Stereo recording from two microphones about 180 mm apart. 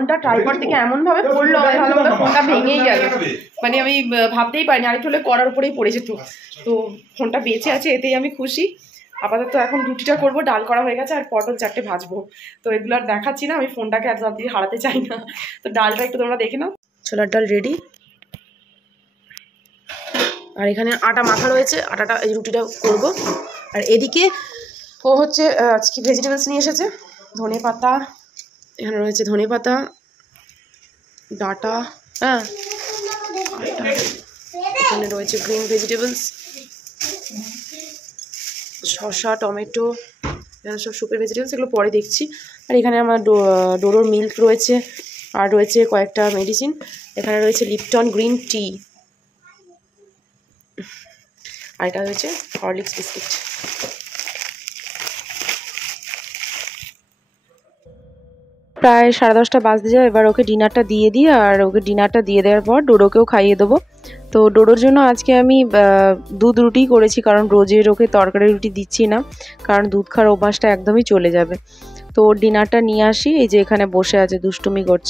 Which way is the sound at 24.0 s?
30° left (ahead or behind).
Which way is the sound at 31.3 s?
Centre (ahead or behind).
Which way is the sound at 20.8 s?
10° left (ahead or behind).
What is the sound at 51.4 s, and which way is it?
Speech, 5° left (ahead or behind).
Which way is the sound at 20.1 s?
Centre (ahead or behind).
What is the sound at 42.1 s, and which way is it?
Speech, 15° left (ahead or behind).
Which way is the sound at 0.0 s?
10° left (ahead or behind).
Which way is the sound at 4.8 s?
20° left (ahead or behind).